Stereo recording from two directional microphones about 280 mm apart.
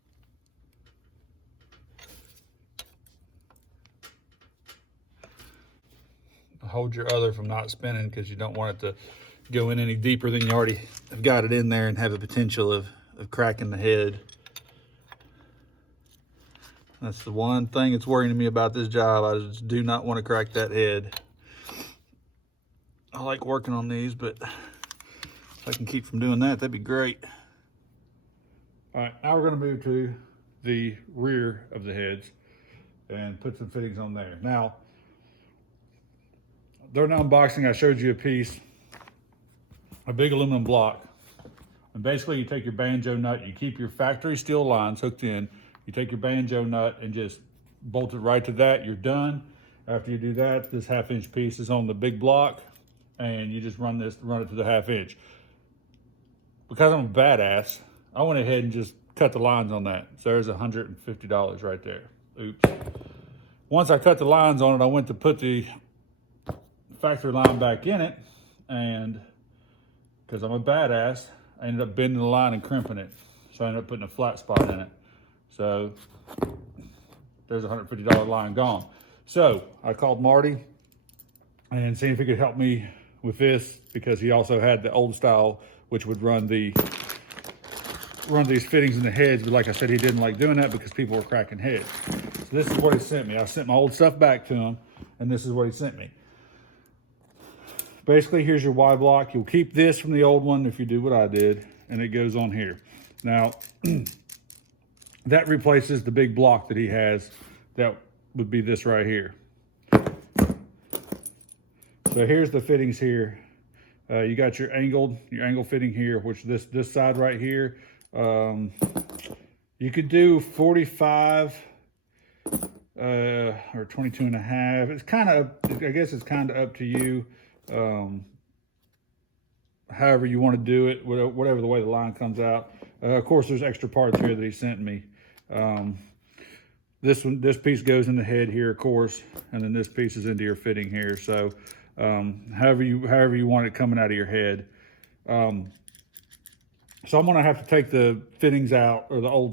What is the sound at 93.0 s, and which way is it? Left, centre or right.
Speech, right.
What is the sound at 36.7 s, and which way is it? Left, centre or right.
A man's voice, right.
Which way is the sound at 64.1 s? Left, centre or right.
Right.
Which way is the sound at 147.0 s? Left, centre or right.
Right.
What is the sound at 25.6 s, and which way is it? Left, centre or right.
Speech, centre.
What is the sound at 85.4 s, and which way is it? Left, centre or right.
Speech, right.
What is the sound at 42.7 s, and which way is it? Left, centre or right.
A man's voice, centre.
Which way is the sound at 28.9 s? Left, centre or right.
Right.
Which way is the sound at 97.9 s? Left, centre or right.
Right.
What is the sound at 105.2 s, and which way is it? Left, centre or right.
Speech, right.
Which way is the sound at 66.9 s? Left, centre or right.
Right.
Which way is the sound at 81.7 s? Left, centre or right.
Right.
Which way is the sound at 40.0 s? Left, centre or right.
Right.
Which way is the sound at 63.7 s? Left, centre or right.
Right.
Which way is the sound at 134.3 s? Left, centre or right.
Right.